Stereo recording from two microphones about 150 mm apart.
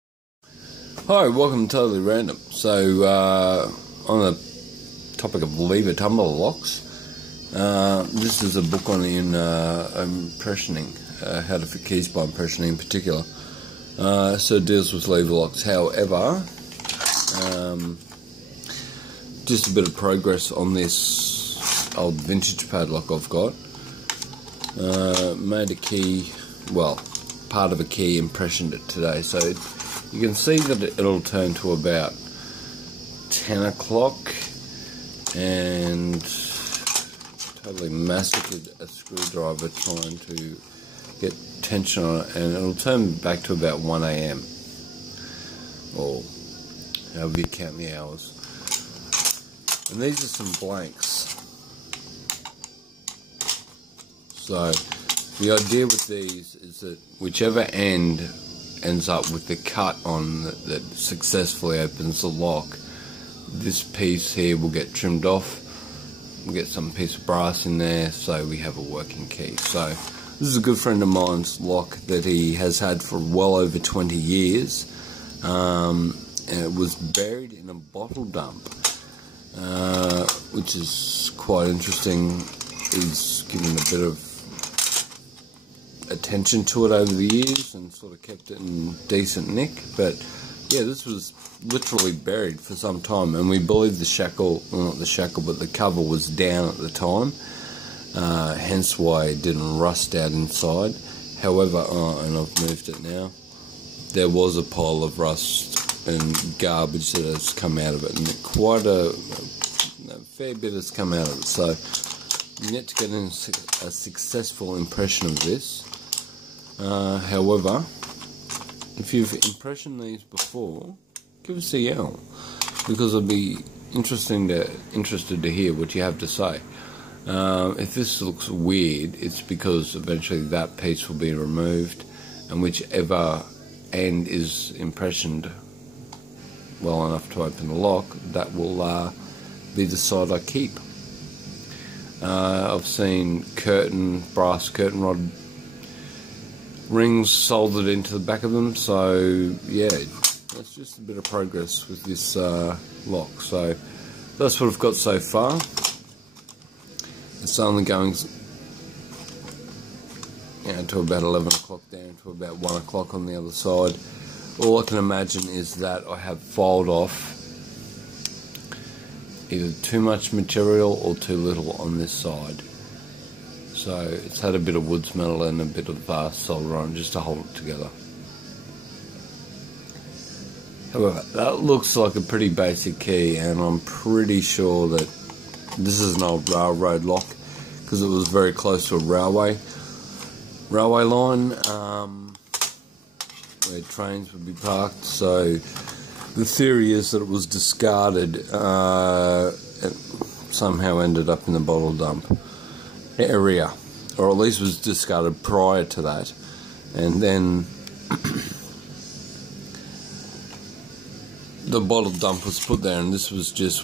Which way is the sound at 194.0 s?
25° right (ahead or behind).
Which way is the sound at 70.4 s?
25° right (ahead or behind).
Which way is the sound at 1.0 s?
20° right (ahead or behind).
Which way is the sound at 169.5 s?
10° right (ahead or behind).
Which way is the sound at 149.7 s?
25° right (ahead or behind).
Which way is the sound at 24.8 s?
30° right (ahead or behind).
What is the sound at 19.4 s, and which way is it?
Speech, 35° right (ahead or behind).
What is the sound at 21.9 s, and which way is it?
Speech, 20° right (ahead or behind).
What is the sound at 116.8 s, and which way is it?
Speech, 30° right (ahead or behind).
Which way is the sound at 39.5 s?
30° right (ahead or behind).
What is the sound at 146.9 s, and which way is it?
Speech, 10° right (ahead or behind).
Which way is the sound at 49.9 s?
25° right (ahead or behind).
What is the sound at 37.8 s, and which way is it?
Speech, 25° right (ahead or behind).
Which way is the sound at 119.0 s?
30° right (ahead or behind).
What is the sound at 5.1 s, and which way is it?
Speech, 15° right (ahead or behind).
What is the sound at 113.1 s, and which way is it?
Speech, 35° right (ahead or behind).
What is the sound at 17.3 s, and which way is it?
Mechanisms, 25° right (ahead or behind).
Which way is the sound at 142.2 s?
10° right (ahead or behind).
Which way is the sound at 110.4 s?
35° right (ahead or behind).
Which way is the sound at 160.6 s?
25° right (ahead or behind).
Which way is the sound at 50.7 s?
25° right (ahead or behind).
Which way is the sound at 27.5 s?
35° right (ahead or behind).